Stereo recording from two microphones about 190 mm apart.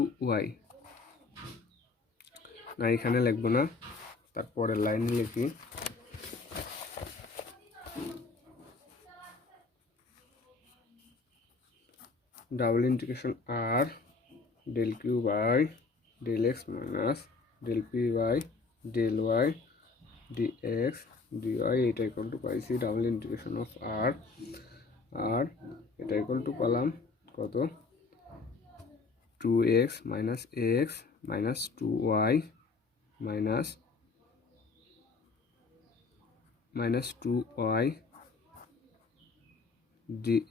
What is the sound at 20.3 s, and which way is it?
Speech, 50° left (ahead or behind).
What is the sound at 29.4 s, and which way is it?
Speech, 55° left (ahead or behind).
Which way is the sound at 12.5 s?
55° left (ahead or behind).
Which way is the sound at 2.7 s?
55° left (ahead or behind).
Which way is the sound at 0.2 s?
55° left (ahead or behind).